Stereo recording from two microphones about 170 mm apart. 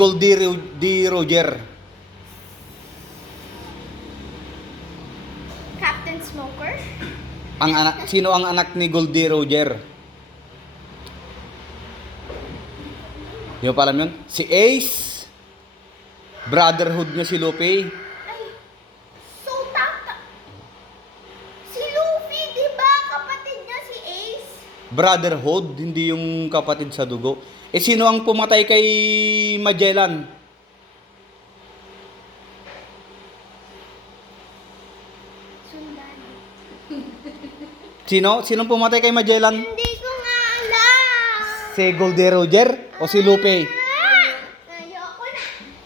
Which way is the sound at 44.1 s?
35° right (ahead or behind).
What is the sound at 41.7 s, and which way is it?
A man's voice, 25° right (ahead or behind).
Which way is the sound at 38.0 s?
25° right (ahead or behind).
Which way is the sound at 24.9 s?
25° right (ahead or behind).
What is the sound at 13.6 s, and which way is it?
Speech, 25° right (ahead or behind).